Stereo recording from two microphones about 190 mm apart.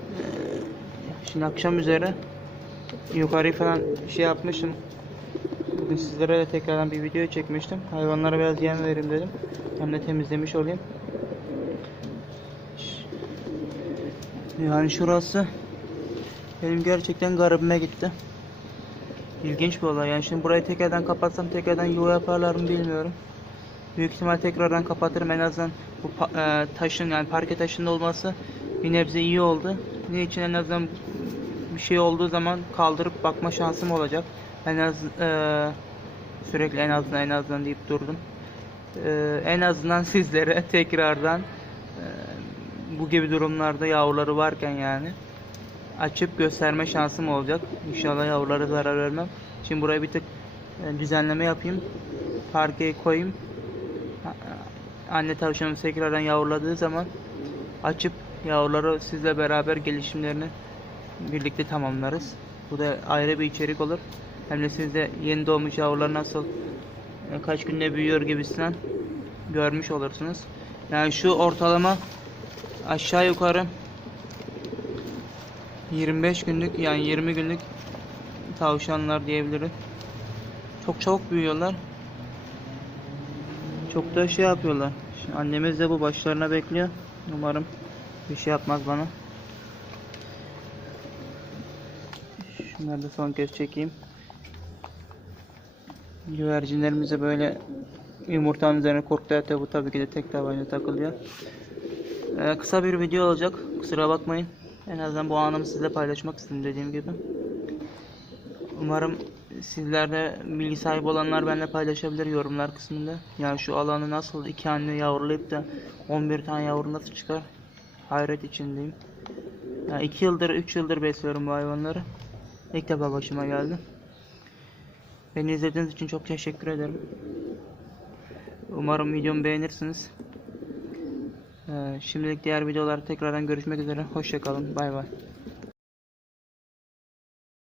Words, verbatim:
Şimdi akşam üzere yukarıyı falan şey yapmışım. Bugün sizlere de tekrardan bir video çekmiştim. Hayvanlara biraz yem vereyim dedim. Hem de temizlemiş olayım. Yani şurası benim gerçekten garibime gitti. İlginç bir olay. Yani şimdi burayı tekrardan kapatsam tekrardan yuva yaparlar mı bilmiyorum. Büyük ihtimal tekrardan kapatırım. En azından bu e, taşın, yani parke taşının olması bir nebze iyi oldu. Niçin? En azından bir şey olduğu zaman kaldırıp bakma şansım olacak. En az e, sürekli en azından en azından deyip durdum. E, en azından sizlere tekrardan e, bu gibi durumlarda yavruları varken yani açıp gösterme şansım olacak. İnşallah yavrulara zarar vermem. Şimdi buraya bir tık e, düzenleme yapayım. Parkeyi koyayım. Anne tavşanımız tekrardan yavruladığı zaman açıp yavruları sizle beraber gelişimlerini birlikte tamamlarız. Bu da ayrı bir içerik olur. Hem de siz de yeni doğmuş yavrular nasıl kaç günde büyüyor gibisinden görmüş olursunuz. Yani şu ortalama aşağı yukarı yirmi beş günlük, yani yirmi günlük tavşanlar diyebilirim. Çok çabuk büyüyorlar. Çok da şey yapıyorlar. Şimdi annemiz de bu başlarına bekliyor. Umarım bir şey yapmaz bana. Şunları da son kez çekeyim. Güvercinlerimize böyle yumurtanın üzerine korktu. Bu tabii ki de tek tabanca takılıyor. Ee, kısa bir video olacak. Kusura bakmayın. En azından bu anımı sizle paylaşmak istedim dediğim gibi. Umarım sizlerde bilgi sahibi olanlar benimle paylaşabilir yorumlar kısmında. Yani şu alanı nasıl iki anne yavrulayıp da on bir tane yavru nasıl çıkar? Hayret içindeyim. Yani iki yıldır, üç yıldır besliyorum bu hayvanları. İlk defa başıma geldi. Beni izlediğiniz için çok teşekkür ederim. Umarım videomu beğenirsiniz. Ee, şimdilik diğer videolarda tekrardan görüşmek üzere. Hoşça kalın. Bay bay.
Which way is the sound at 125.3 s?
5° left (ahead or behind).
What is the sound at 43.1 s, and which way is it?
Speech, 10° left (ahead or behind).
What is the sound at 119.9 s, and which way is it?
Speech, 10° left (ahead or behind).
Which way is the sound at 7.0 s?
10° right (ahead or behind).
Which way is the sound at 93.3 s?
5° right (ahead or behind).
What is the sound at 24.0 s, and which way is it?
Speech, 10° left (ahead or behind).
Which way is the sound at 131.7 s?
5° left (ahead or behind).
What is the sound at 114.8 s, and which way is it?
Speech, 5° left (ahead or behind).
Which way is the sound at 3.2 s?
5° right (ahead or behind).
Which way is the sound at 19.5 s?
10° left (ahead or behind).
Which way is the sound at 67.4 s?
5° right (ahead or behind).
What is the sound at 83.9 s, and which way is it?
Speech, 10° left (ahead or behind).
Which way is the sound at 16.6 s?
15° left (ahead or behind).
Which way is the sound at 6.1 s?
10° right (ahead or behind).